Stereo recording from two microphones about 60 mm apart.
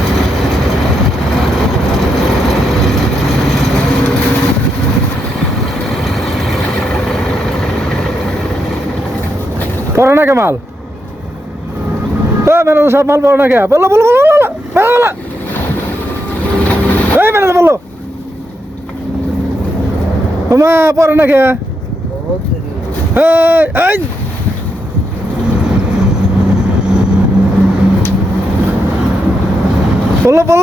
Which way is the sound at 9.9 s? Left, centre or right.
Right.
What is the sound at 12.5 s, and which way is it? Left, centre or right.
Speech, right.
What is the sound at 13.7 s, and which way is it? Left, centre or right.
Speech, right.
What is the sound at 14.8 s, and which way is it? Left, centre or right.
Vehicle, right.